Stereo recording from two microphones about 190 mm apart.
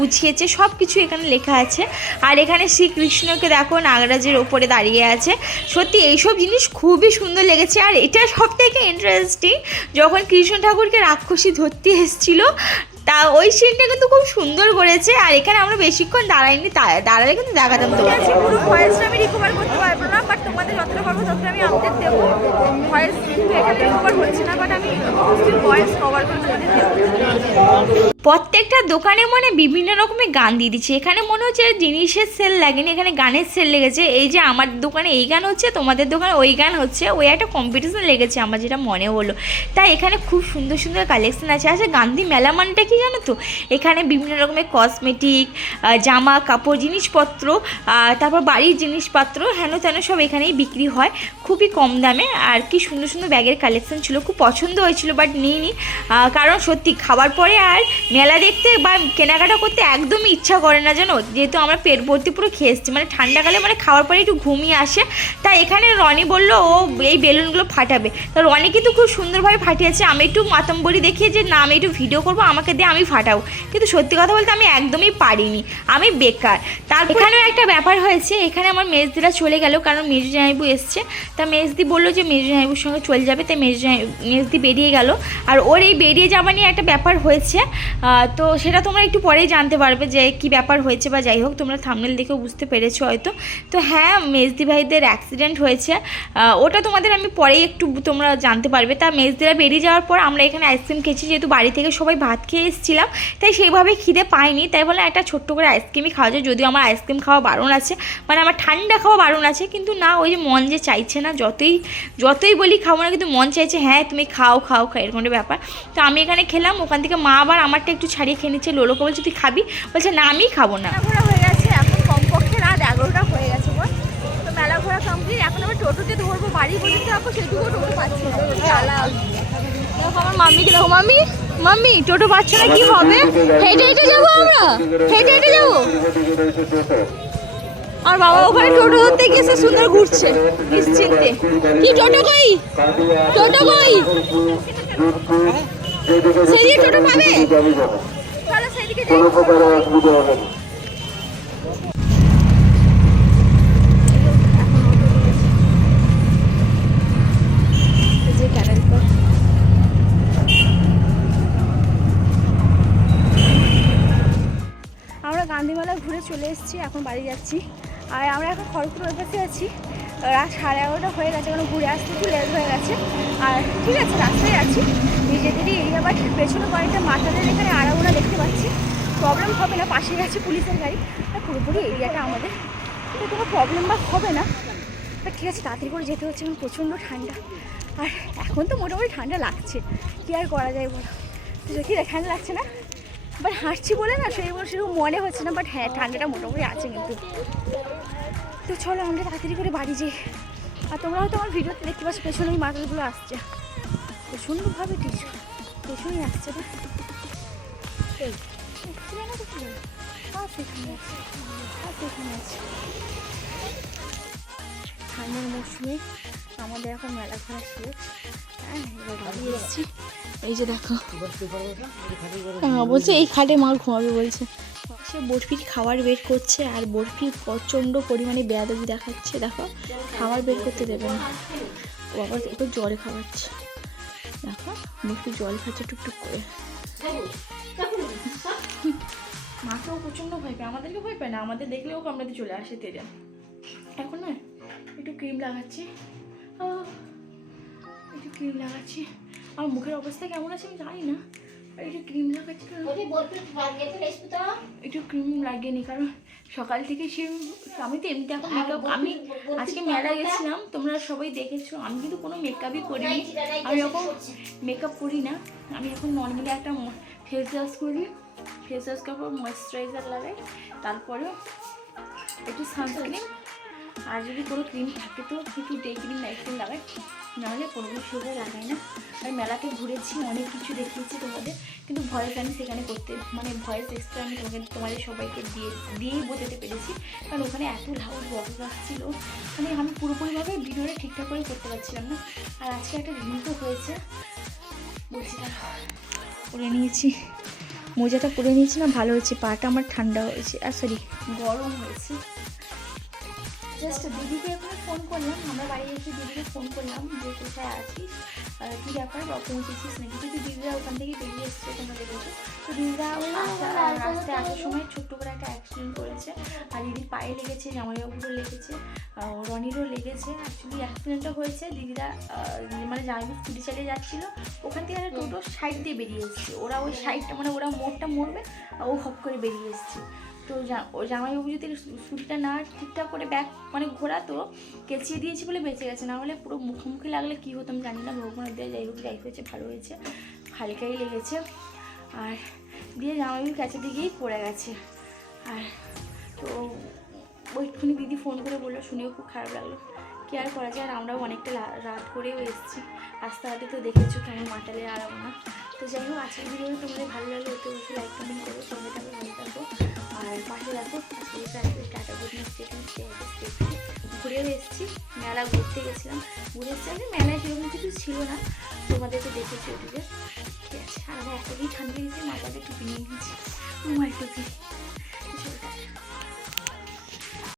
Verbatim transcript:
বুঝিয়েছে, সব কিছু এখানে লেখা আছে। আর এখানে শ্রীকৃষ্ণকে দেখো নাগরাজের ওপরে দাঁড়িয়ে আছে। সত্যি এইসব জিনিস খুবই সুন্দর লেগেছে। আর এটা সব থেকে ইন্টারেস্টিং, যখন কৃষ্ণ ঠাকুরকে রাক্ষসী ধরতে এসেছিলো তা ওই সিনটা কিন্তু খুব সুন্দর করেছে। আর এখানে আমরা বেশিক্ষণ দাঁড়াইনি, দাঁড়ালে কিন্তু দেখাতাম। তো আছে পুরো ভয়েসটা আমি রিকভার করতে পারবো না, বাট তোমাদের যতটা পারবো ততটা আমি আপডেট দেবো। ভয়েস কিন্তু এখানে রিকভার করছি না, বাট আমি ভয়েস কভার করে তোমাদের দেবো। প্রত্যেকটা দোকানে মানে বিভিন্ন রকমের গান দিয়ে দিচ্ছে। এখানে মনে হচ্ছে জিনিসের সেল লাগেনি, এখানে গানের সেল লেগেছে। এই যে আমার দোকানে এই গান হচ্ছে, তোমাদের দোকানে ওই গান হচ্ছে, ওই একটা কম্পিটিশন লেগেছে আমার যেটা মনে হলো। তাই এখানে খুব সুন্দর সুন্দর কালেকশন আছে। আসলে গান্ধী মেলা মানটা কি জানো তো, এখানে বিভিন্ন রকমের কসমেটিক, জামা কাপড়, জিনিসপত্র, তারপর বাড়ির জিনিসপত্র হেন তেন সব এখানেই বিক্রি হয় খুবই কম দামে। আর কি সুন্দর সুন্দর ব্যাগের কালেকশন ছিল, খুব পছন্দ হয়েছিল, বাট নিইনি। কারণ সত্যি খাবার পরে আর মেলা দেখতে বা কেনাকাটা করতে একদমই ইচ্ছা করে না জানো, যেহেতু আমরা পেট ভর্তি পুরো খেয়ে এসেছি। মানে ঠান্ডাকালে মানে খাওয়ার পরে একটু ঘুমিয়ে আসে। তাই এখানে রনি বললো ও এই বেলুনগুলো ফাটাবে, তা রনি কিন্তু খুব সুন্দরভাবে ফাটিয়েছে। আমি একটু মাতম্বরি দেখিয়ে যে না আমি একটু ভিডিও করবো, আমাকে দিয়ে আমি ফাটাবো, কিন্তু সত্যি কথা বলতে আমি একদমই পারিনি, আমি বেকার। তার এখানেও একটা ব্যাপার হয়েছে, এখানে আমার মেজদিরা চলে গেল, কারণ মেজু জামাইবু এসছে। তা মেজদি বললো যে মেজু জামাইবুর সঙ্গে চলে যাবে, তাই মেজু মেজদি বেরিয়ে গেল। আর ওর এই বেরিয়ে যাওয়া নিয়ে একটা ব্যাপার হয়েছে, তো সেটা তোমরা একটু পরেই জানতে পারবে যে কি ব্যাপার হয়েছে, বা যাই হোক তোমরা থাম্বনেল দেখেও বুঝতে পেরেছো হয়তো। তো হ্যাঁ, মেজদি ভাইদের অ্যাক্সিডেন্ট হয়েছে, ওটা তোমাদের আমি পরেই একটু তোমরা জানতে পারবে। তা মেজদিরা বেরিয়ে যাওয়ার পর আমরা এখানে আইসক্রিম খেয়েছি, যেহেতু বাড়ি থেকে সবাই ভাত খেয়ে এসেছিলাম, তাই সেইভাবে খিদে পাইনি। তাই বলে একটা ছোট্ট করে আইসক্রিমই খাওয়া যায়, যদিও আমার আইসক্রিম খাওয়া বারণ আছে, মানে আমার ঠান্ডা খাওয়া বারণ আছে। কিন্তু না, ওই যে মন যে চাইছে না, যতই যতই বলি খাবো না, কিন্তু মন চাইছে হ্যাঁ তুমি খাও খাও খাও, এরকম একটা ব্যাপার। তো আমি এখানে খেলাম, ওখান থেকে মা আবার আমারটা একটু ছাড়িয়ে খেয়ে নিচ্ছে। লোলোকে বলছে তুই খাবি, বলছে না আমি খাবো না। ঘোরা হয়ে গেছে, এখন কমপক্ষে রাত এগারোটা হয়ে গেছে বল। তো মেলা ঘোরা কমপ্লিট, এখন আমরা টোটোতে ধরবো, বাড়ি পর্যন্ত যাবো, সেটুকু টোটো পাচ্ছি না। আমার মাম্মিকে দেখো, মাম্মি মাম্মি টোটো পাচ্ছ না, কি হবে? হেঁটে হেঁটে যাবো আমরা, হেঁটে হেঁটে যাবো। আর বাবা ওখানে টোটো ধরতে গেছে, সুন্দর ঘুরছে নিশ্চিন্তে। কি টোটো কই, টোটো কই, সেদিকে টোটো পাবে, চলো সেদিকে যাই। আমরা গান্ধীমেলা ঘুরে চলে এসেছি, এখন বাড়ি যাচ্ছি। আর আমরা এখন খড়গপুর কাছে আছি, রাত সাড়ে এগারোটা হয়ে গেছে, কারণ ঘুরে আসতে একটু লেট হয়ে গেছে। আর ঠিক আছে, রাস্তায় আছি নিজেদেরই এরিয়া, বাট পেছনে কয়েকটা মাতালের এখানে আড়াগোড়া দেখতে পাচ্ছি, প্রবলেম হবে না। পাশে গেছে পুলিশের গাড়ি, আর পুরোপুরি এরিয়াটা আমাদের, তো কোনো প্রবলেম বা হবে না। বাট ঠিক আছে, তাড়াতাড়ি করে যেতে হচ্ছে, কারণ প্রচণ্ড ঠান্ডা। আর এখন তো মোটামুটি ঠান্ডা লাগছে, কী আর করা যায় বলো, তো যদি ঠান্ডা লাগছে না বাট হাঁটছি বলে না সেরকম সেরকম মনে হচ্ছে না, বাট হ্যাঁ ঠান্ডাটা মোটামুটি আছে কিন্তু। তো চলো আমরা তাড়াতাড়ি করে বাড়ি যাই। আর তোমরা হয়তো আমার ভিডিওতে দেখতে পাচ্ছ পেছনে ওই মাথাগুলো আসছে, প্রচণ্ডভাবে টিচ পেছনেই আসছে না, ঠান্ডার মৌসুমে আমাদের এখন মেলা ঘোরা শেষ। হ্যাঁ এবার বাড়ি এসেছি। এই যে দেখো বলছে এই খাটে মা ঘুমাবে বলছে। সে বরফির খাবার বের করছে আর বরফি প্রচণ্ড পরিমাণে বেয়াদবি দেখাচ্ছে। দেখো খাবার বের করতে দেবে না, ও আবার একটু জলে খাওয়াচ্ছে। দেখো বরফি জল খাচ্ছে টুকটুক করে। মাকেও প্রচণ্ড ভয় পায়, আমাদেরকে ভয় পায় না, আমাদের দেখলেও কামড়াতে চলে আসে তেরে। এখন না একটু ক্রিম লাগাচ্ছি, একটু ক্রিম লাগাচ্ছি। আমার মুখের অবস্থা কেমন আছে আমি জানি না, একটু ক্রিম লাগাচ্ছি। একটু ক্রিম লাগিয়ে নি, কারণ সকাল থেকে সে আমি তো এমনিতে এখন মেকআপ, আমি আজকে মেলা গেছিলাম তোমরা সবাই দেখেছো, আমি কিন্তু কোনো মেকআপই করিনি। আমি এখন মেকআপ করি না, আমি এখন নর্মালি একটা ফেস ওয়াশ করি, ফেস ওয়াশ করার পর ময়েশ্চারাইজার লাগাই, তারপরে একটু সানস্ক্রিন, আর যদি কোনো ক্রিম থাকে তো একটু ডে ক্রিম নাইট ক্রিম লাগাই, নাহলে কোনো কিছু লাগাই না। আর মেলাতে ঘুরেছি, অনেক কিছু দেখিয়েছি তোমাদের, কিন্তু ভয়েস আমি সেখানে করতে মানে ভয়েস এক্সট্রা আমি তোমাকে তোমাদের সবাইকে দিয়ে দিয়েই বোঝাতে পেরেছি, কারণ ওখানে এত লাউড বক্স আসছিল, মানে আমি পুরোপুরিভাবে ভিডিওটা ঠিকঠাক করে করতে পারছিলাম না। আর আজকে একটা জিনিসও হয়েছে বলছি, তারা পরে নিয়েছি, মোজাটা পরে নিয়েছি না, ভালো হয়েছে, পাটা আমার ঠান্ডা হয়েছে, আর সরি গরম হয়েছে। জাস্ট দিদিকে এখানে ফোন করলাম, আমরা বাড়ি এসে দিদিকে ফোন করলাম যে কোথায় আছিস, কী ব্যাপার বা পৌঁছেছিস নাকি, কিন্তু দিদিরা ওখান থেকে বেরিয়ে এসছে তোমরা দেখেছো। তো দিদিরা ওই রাস্তায় আসার সময় ছোট্ট করে একটা অ্যাক্সিডেন্ট করেছে, আর দিদির পায়ে লেগেছে, জামাইবাবুরও লেগেছে, রনিরও লেগেছে। অ্যাকচুয়ালি অ্যাক্সিডেন্টটা হয়েছে দিদিরা মানে জামাইবাবু স্কুটি চালিয়ে যাচ্ছিলো, ওখান থেকে একটা টোটো সাইড দিয়ে বেরিয়ে এসছে, ওরা ওই সাইডটা মানে ওরা মোড়টা মরবে, ও হপ করে বেরিয়ে এসছে। তো ও জামাইবাবু যদি স্কুটিটা না ঠিকঠাক করে ব্যাক মানে ঘোরাতো, কেচিয়ে দিয়েছি বলে বেঁচে গেছে, না হলে পুরো মুখোমুখি লাগলে কী হতো আমি জানি না, ভগবানের দেয় যাই হোক যাই হয়েছে ভালো হয়েছে, হালকাই লেগেছে। আর দিয়ে জামাইবাবু কাছে গিয়েই পড়ে গেছে। আর তো ওইখানে দিদি ফোন করে বললো, শুনেও খুব খারাপ লাগলো, কী আর করা যায়। আর আমরাও অনেকটা রাত করেও এসেছি, রাস্তাঘাটে তো দেখেছো কেমন মাতালে আরাম না। তো যাই হোক আজকের ভিডিওটা তোমাদের ভালো লাগলো, ওতে অবশ্যই লাইক কমেন্ট করো, সঙ্গে থাকো, ভালো থাকো, আর পাশে রাখো। আজকে টাটা গুড নাইট, ঘুরেও এসেছি, মেলা ঘুরতে গেছিলাম, ঘুরে এসেছি আমি, মেলায় সেরকম কিছু ছিল না, তোমাদেরকে দেখেছি ওদিকে। ঠিক আছে, আর আমার এতটাই ঠান্ডা লেগেছে, মাথাতে টুপি নিয়ে নিয়েছি, আমার টুপি।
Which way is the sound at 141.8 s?
30° right (ahead or behind).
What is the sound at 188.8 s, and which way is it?
Speech, centre (ahead or behind).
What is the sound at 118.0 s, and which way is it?
Speech, 10° right (ahead or behind).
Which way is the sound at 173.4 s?
Centre (ahead or behind).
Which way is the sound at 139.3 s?
15° right (ahead or behind).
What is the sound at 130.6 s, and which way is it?
Speech, 20° right (ahead or behind).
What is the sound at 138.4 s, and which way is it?
Speech, 5° left (ahead or behind).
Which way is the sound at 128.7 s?
20° left (ahead or behind).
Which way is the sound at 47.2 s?
10° right (ahead or behind).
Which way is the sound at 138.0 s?
15° right (ahead or behind).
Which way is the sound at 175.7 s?
Centre (ahead or behind).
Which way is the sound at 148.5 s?
5° left (ahead or behind).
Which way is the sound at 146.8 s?
60° right (ahead or behind).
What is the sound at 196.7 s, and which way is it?
Speech, 20° left (ahead or behind).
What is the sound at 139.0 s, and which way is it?
Speech, 5° right (ahead or behind).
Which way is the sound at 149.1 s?
20° left (ahead or behind).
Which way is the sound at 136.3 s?
55° left (ahead or behind).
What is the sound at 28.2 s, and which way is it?
A woman's voice, 15° right (ahead or behind).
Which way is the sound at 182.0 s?
Centre (ahead or behind).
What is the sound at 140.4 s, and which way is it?
A woman's voice, 50° right (ahead or behind).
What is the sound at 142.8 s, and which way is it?
Speech, 50° right (ahead or behind).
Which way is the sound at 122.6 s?
5° left (ahead or behind).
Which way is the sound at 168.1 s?
Centre (ahead or behind).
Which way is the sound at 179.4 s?
5° left (ahead or behind).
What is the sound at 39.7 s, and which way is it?
A woman's voice, 10° right (ahead or behind).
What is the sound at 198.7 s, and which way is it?
Speech, centre (ahead or behind).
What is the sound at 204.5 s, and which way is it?
Speech, centre (ahead or behind).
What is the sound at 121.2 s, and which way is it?
Vehicle, 5° left (ahead or behind).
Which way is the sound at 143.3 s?
25° right (ahead or behind).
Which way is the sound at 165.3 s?
5° right (ahead or behind).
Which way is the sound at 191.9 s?
Centre (ahead or behind).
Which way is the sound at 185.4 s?
Centre (ahead or behind).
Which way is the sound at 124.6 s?
10° left (ahead or behind).